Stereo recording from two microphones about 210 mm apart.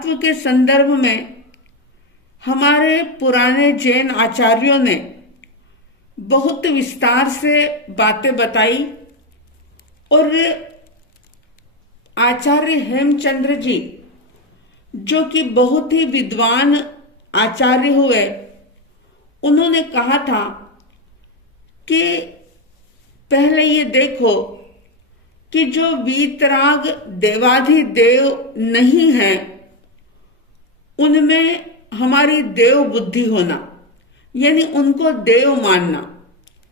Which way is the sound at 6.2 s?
60° left (ahead or behind).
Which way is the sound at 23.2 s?
60° left (ahead or behind).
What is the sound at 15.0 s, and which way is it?
A woman's voice, 60° left (ahead or behind).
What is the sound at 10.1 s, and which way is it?
A woman's voice, 60° left (ahead or behind).